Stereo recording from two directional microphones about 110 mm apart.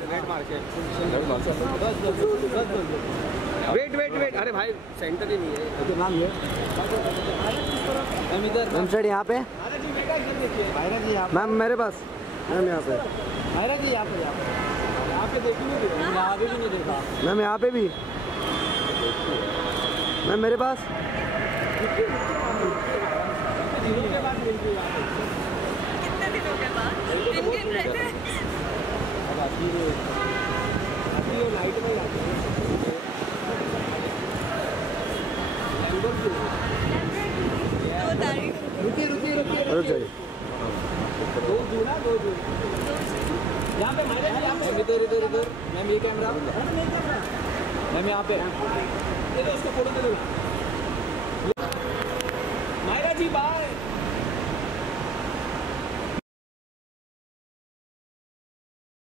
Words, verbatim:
wait wait wait अरे भाई centre ही नहीं है तो नाम है मैम सर यहाँ पे मैम मेरे पास मैम यहाँ पे यहाँ पे यहाँ पे यहाँ पे भी नहीं देखा मैम यहाँ पे भी मैम मेरे पास रुकिए रुकिए रुकिए रुक जाइए दो जुड़ा दो जुड़ा यहाँ पे मैम इधर इधर इधर मैम ये कैमरा मैम यहाँ पे ये लो उसको फोटो दे दो मायरा जी बाय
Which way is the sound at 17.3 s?
15° left (ahead or behind).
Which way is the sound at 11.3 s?
10° left (ahead or behind).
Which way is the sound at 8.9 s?
5° left (ahead or behind).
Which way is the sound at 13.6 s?
45° left (ahead or behind).